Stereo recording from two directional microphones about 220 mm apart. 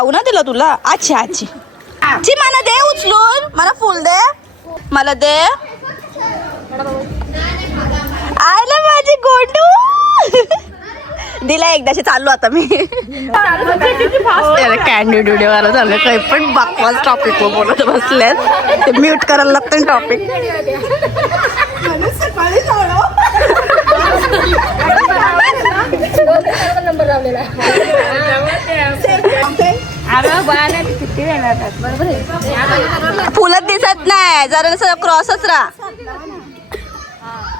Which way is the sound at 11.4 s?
5° right (ahead or behind).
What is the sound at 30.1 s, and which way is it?
A woman's voice, centre (ahead or behind).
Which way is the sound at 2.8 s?
20° right (ahead or behind).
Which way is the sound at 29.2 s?
10° right (ahead or behind).